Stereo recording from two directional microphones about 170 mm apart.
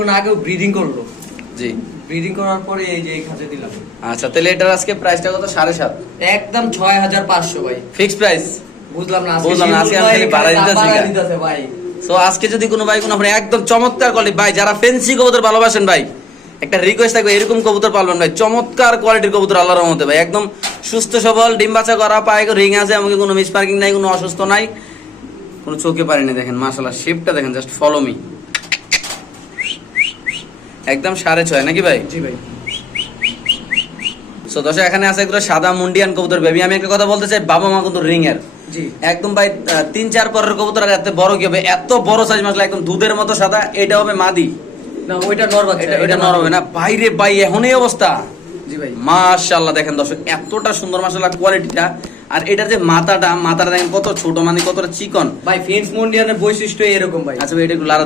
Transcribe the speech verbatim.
আগে ব্রিডিং করলো। জি, ব্রিডিং করার পরে এই যে এই খাঁচা দিলাম। আচ্ছা, তাহলে এটার আজকে প্রাইসটা কত? সাড়ে সাত, একদম ছয় হাজার পাঁচশো ভাই, ফিক্স প্রাইস। বুঝলাম না, বুঝলাম না, আজকে আমি বাড়াই দিতেছি ভাই। সো আজকে যদি কোনো ভাই কোনো একদম চমৎকার কোয়ালিটি ভাই, যারা ফেন্সি কবুতর ভালোবাসেন ভাই, একটা রিকোয়েস্ট থাকবে, এরকম কবুতর পালবেন ভাই, চমৎকার কোয়ালিটির কবুতর আল্লাহর রহমতে ভাই, একদম সুস্থ সবল, ডিম বাচ্চা করা, পায়ে রিং আছে, আমাকে কোনো মিস পার্কিং নাই, কোনো অসুস্থ নাই, কোনো চোখে পারি না। দেখেন মাশাআল্লাহ, শেপটা দেখেন, জাস্ট ফলো মি, একদম সাড়ে ছয় নাকি ভাই? জি ভাই। সো দর্শক, এখানে আছে এগুলো সাদা মুন্ডিয়ান কবুতর বেবি। আমি একটা কথা বলতে চাই, বাবা মা কিন্তু রিং এর, জি একদম ভাই তিন চার পরের কবুতর, আর এত বড় কি হবে, এত বড় সাইজ মাশাআল্লাহ, একদম দুধের মতো সাদা। এটা হবে মাদি না, ওইটা নর বাচ্চা, এটা নর হবে না। বাইরে ভাই এখন এই অবস্থা। জি ভাই, মাশাআল্লাহ দেখেন দর্শক, এতটা সুন্দর মাশাআল্লাহ কোয়ালিটিটা। আর এটা যে মাথাটা, মাথাটা দেখেন কত ছোট, মানে কতটা চিকন ভাই। ফেন্স মুন্ডিয়ানের বৈশিষ্ট্য এরকম ভাই। আচ্ছা ভাই, এটা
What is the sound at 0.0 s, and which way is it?
Speech, 70° right (ahead or behind).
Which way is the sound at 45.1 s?
30° right (ahead or behind).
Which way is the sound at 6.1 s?
50° right (ahead or behind).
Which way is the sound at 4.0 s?
Centre (ahead or behind).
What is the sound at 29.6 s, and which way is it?
Whistling, centre (ahead or behind).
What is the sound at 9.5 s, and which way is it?
A man's voice, 5° left (ahead or behind).